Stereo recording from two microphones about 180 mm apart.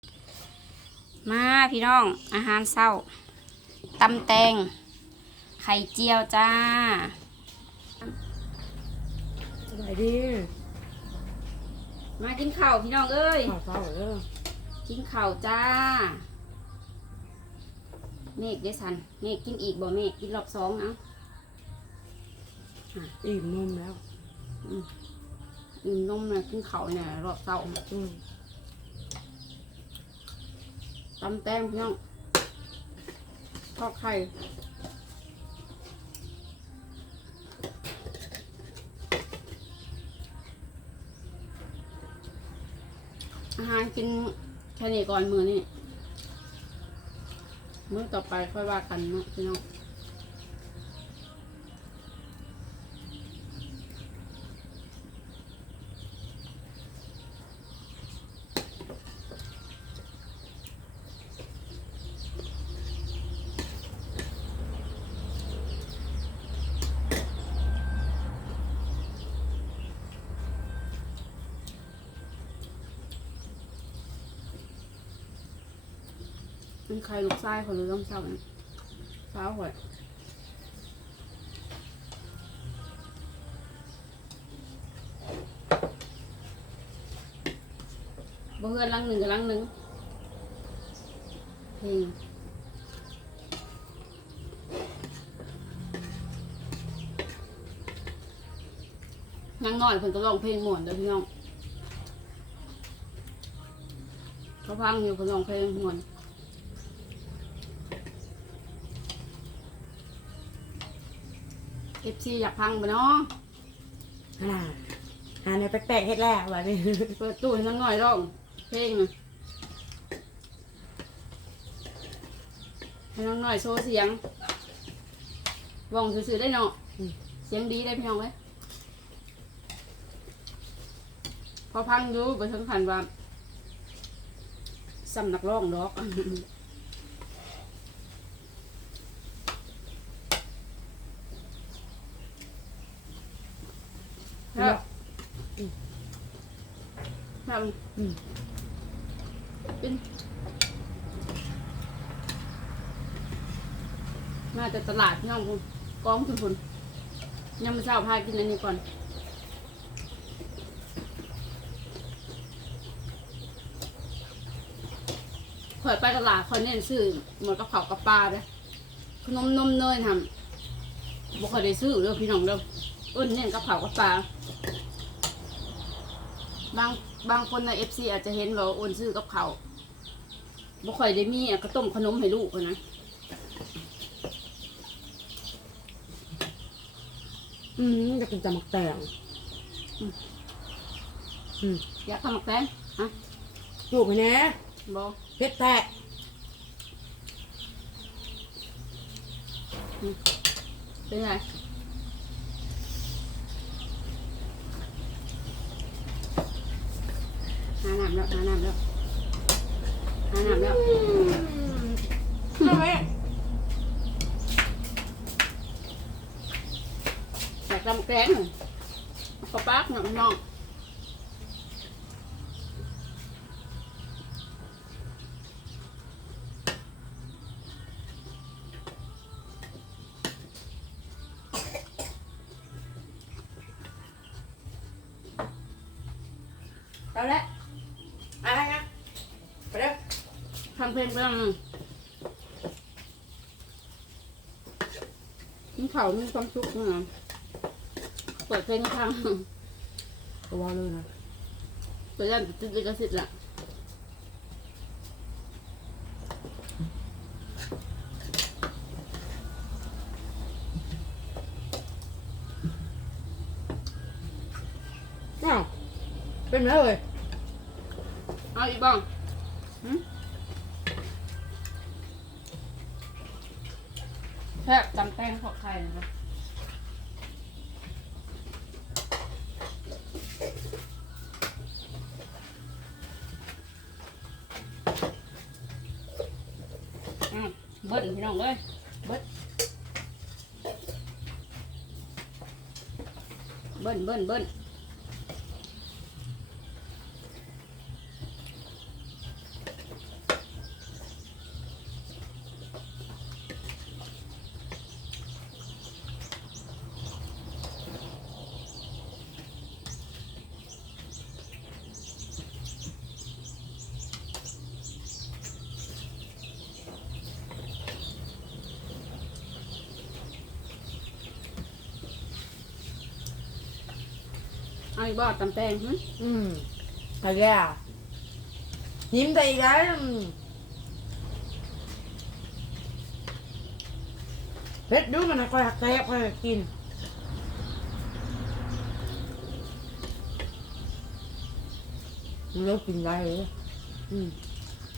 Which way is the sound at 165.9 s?
20° right (ahead or behind).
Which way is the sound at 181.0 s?
20° right (ahead or behind).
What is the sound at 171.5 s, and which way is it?
Speech, 25° right (ahead or behind).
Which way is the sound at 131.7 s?
20° right (ahead or behind).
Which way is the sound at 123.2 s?
20° right (ahead or behind).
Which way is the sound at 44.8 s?
20° right (ahead or behind).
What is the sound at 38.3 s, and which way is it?
Dishes, 15° right (ahead or behind).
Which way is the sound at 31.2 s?
20° right (ahead or behind).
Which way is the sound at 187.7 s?
25° left (ahead or behind).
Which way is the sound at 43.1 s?
20° right (ahead or behind).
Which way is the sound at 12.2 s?
25° right (ahead or behind).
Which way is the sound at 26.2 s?
20° right (ahead or behind).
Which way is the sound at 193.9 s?
25° left (ahead or behind).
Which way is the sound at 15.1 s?
20° right (ahead or behind).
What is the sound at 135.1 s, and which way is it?
A woman's voice, 20° right (ahead or behind).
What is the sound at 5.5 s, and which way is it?
Speech, 10° right (ahead or behind).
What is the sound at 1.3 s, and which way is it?
Speech, 5° right (ahead or behind).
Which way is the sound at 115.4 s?
25° left (ahead or behind).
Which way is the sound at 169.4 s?
25° right (ahead or behind).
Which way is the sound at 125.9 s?
20° right (ahead or behind).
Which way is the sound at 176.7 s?
20° right (ahead or behind).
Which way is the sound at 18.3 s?
20° right (ahead or behind).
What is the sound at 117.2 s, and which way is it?
A woman's voice, 20° right (ahead or behind).